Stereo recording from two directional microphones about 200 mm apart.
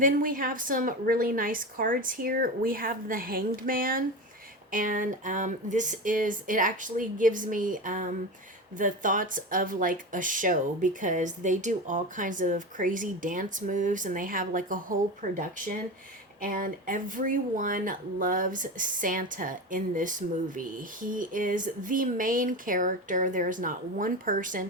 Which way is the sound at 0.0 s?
45° right (ahead or behind).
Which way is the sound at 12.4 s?
40° right (ahead or behind).